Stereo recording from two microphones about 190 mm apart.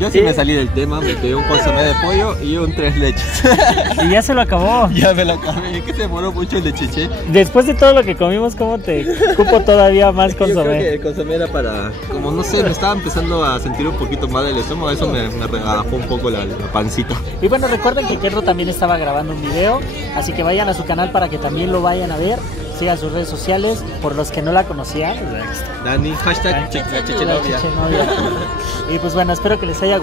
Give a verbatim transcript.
Yo sí, sí me salí del tema, me pedí un consomé de pollo y un tres leches. Y ya se lo acabó. Ya me lo acabé, es que se demoró mucho el lechiche. Después de todo lo que comimos, ¿cómo te cupo todavía más consomé? Yo creo que el consomé era para, como no sé, me estaba empezando a sentir un poquito mal el estómago, eso me, me regalajó un poco la, la pancita. Y bueno, recuerden que Kerro también estaba grabando un video, así que vayan a su canal para que también lo vayan a ver. Sigan sus redes sociales, por los que no la conocían. Dani, hashtag chichenovia. Y pues bueno, espero que les haya gustado.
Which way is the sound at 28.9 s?
20° left (ahead or behind).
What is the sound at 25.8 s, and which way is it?
Speech, 50° left (ahead or behind).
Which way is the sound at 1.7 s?
20° left (ahead or behind).